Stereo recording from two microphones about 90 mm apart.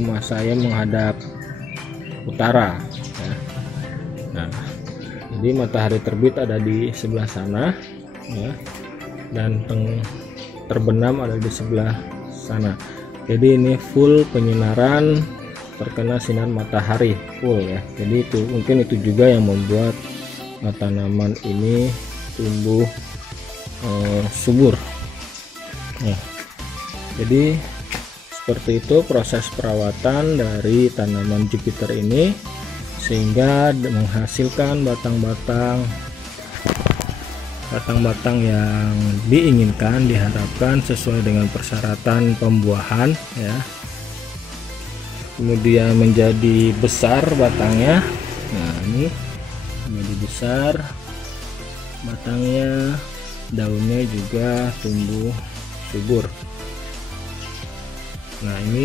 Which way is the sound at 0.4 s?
10° right (ahead or behind).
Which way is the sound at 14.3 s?
10° right (ahead or behind).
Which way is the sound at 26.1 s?
25° right (ahead or behind).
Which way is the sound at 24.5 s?
20° right (ahead or behind).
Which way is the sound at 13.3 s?
25° right (ahead or behind).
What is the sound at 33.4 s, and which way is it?
Speech, 10° right (ahead or behind).